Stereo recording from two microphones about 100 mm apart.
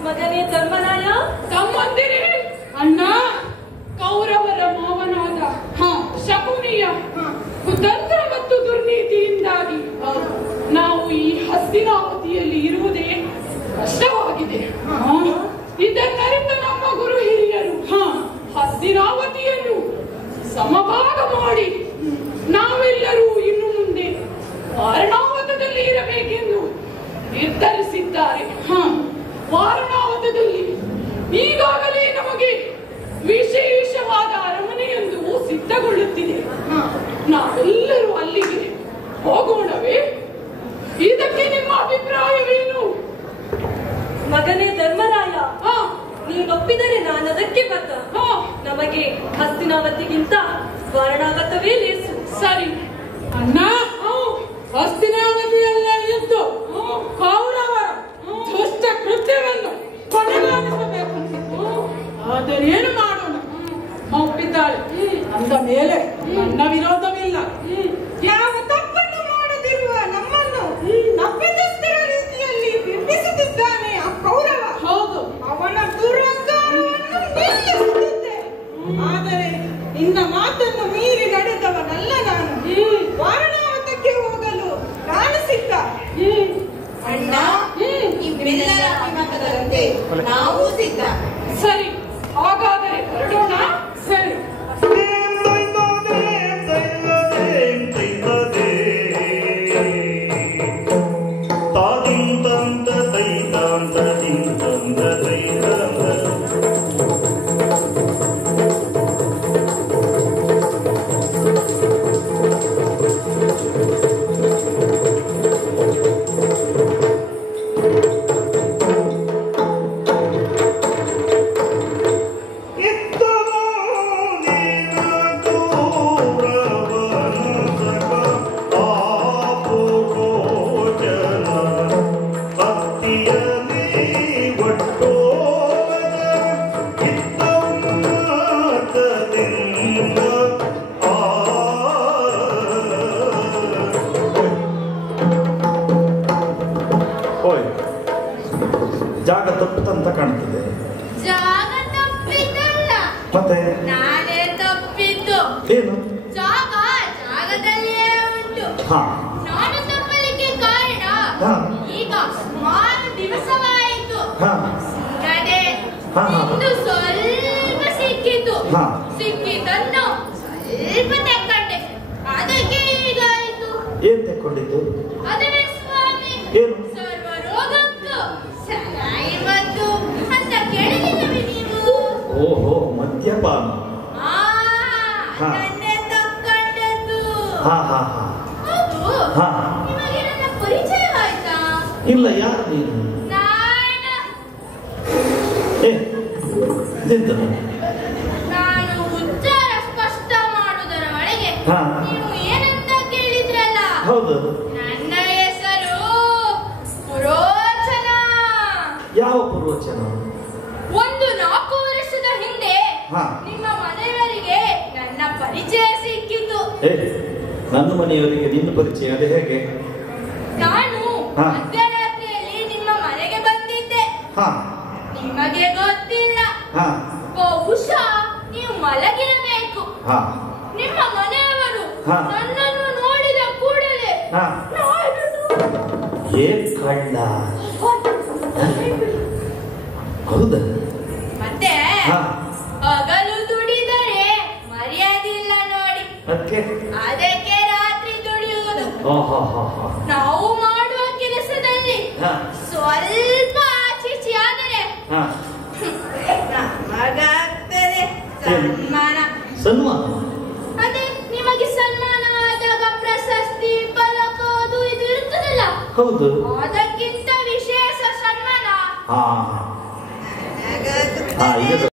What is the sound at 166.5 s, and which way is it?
Music, centre (ahead or behind).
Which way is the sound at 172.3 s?
5° left (ahead or behind).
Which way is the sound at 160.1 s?
5° left (ahead or behind).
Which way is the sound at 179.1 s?
Centre (ahead or behind).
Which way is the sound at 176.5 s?
55° right (ahead or behind).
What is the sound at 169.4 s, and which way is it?
A woman's voice, centre (ahead or behind).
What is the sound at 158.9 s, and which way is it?
A woman's voice, 55° right (ahead or behind).